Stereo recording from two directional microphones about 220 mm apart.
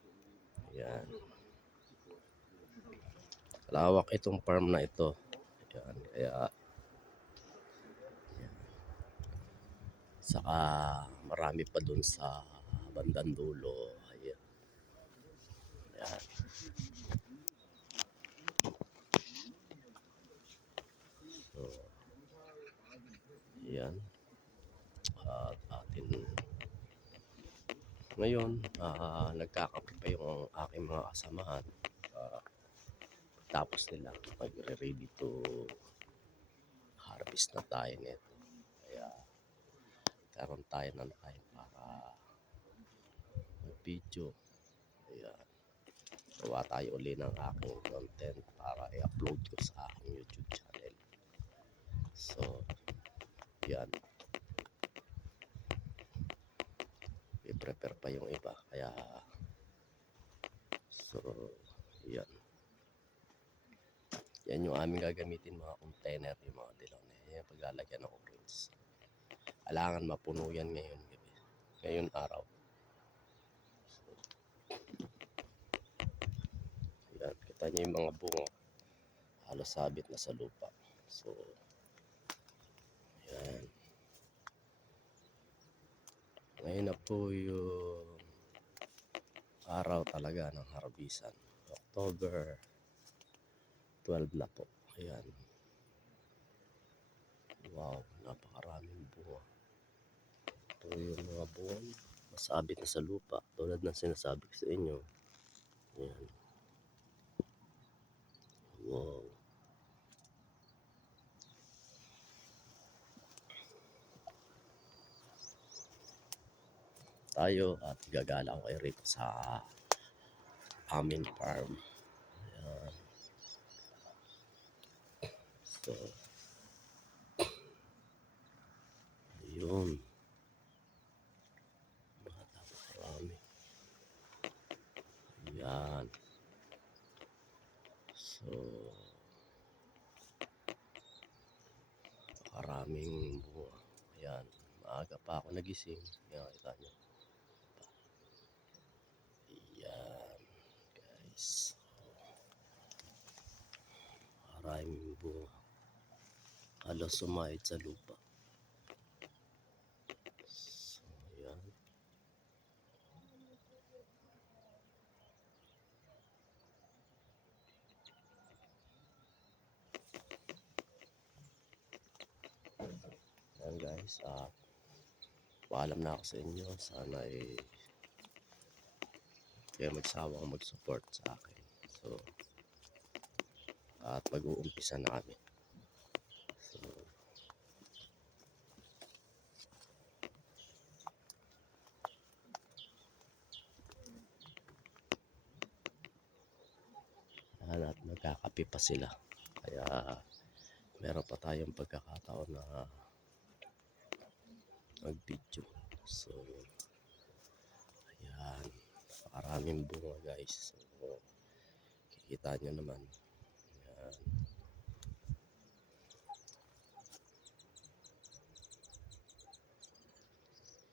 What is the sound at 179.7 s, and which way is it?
Speech, centre (ahead or behind).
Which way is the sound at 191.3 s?
5° right (ahead or behind).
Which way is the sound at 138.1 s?
Centre (ahead or behind).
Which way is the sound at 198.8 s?
30° left (ahead or behind).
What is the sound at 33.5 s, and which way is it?
Speech, 5° left (ahead or behind).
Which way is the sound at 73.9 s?
5° left (ahead or behind).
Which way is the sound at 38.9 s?
Centre (ahead or behind).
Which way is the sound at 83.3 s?
Centre (ahead or behind).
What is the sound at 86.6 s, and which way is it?
Speech, centre (ahead or behind).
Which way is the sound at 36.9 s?
Centre (ahead or behind).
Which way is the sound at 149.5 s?
Centre (ahead or behind).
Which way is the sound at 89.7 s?
Centre (ahead or behind).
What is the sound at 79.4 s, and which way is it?
Speech, centre (ahead or behind).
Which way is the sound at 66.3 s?
5° right (ahead or behind).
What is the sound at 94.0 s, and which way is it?
Speech, 10° left (ahead or behind).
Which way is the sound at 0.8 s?
5° left (ahead or behind).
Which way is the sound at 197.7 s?
40° left (ahead or behind).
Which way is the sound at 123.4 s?
45° right (ahead or behind).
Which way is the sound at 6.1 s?
5° right (ahead or behind).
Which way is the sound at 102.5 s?
Centre (ahead or behind).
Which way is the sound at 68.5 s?
Centre (ahead or behind).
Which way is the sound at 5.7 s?
Centre (ahead or behind).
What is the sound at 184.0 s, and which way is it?
Speech, centre (ahead or behind).